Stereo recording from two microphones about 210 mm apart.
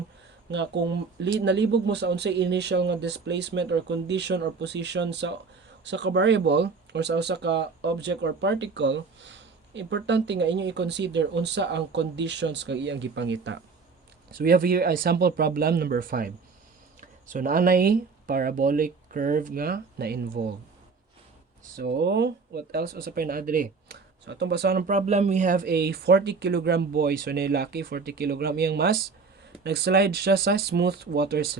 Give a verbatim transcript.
nga kung li, nalibog mo sa unsay initial nga displacement or condition or position sa sa ka variable or sa usa ka object or particle, importante nga inyo i-consider unsa ang conditions kag iyang gipangita. So we have here a sample problem number five. So naanay parabolic curve nga na-involve. So what else usa pa na adre? So atong basahon ng problem, we have a forty kilogram boy. So nilaki forty kilogram iyang mass. Nag-slide siya sa smooth water slide.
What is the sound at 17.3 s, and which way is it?
Speech, 40° right (ahead or behind).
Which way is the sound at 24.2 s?
55° right (ahead or behind).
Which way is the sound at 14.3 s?
45° right (ahead or behind).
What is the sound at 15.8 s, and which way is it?
Speech, 45° right (ahead or behind).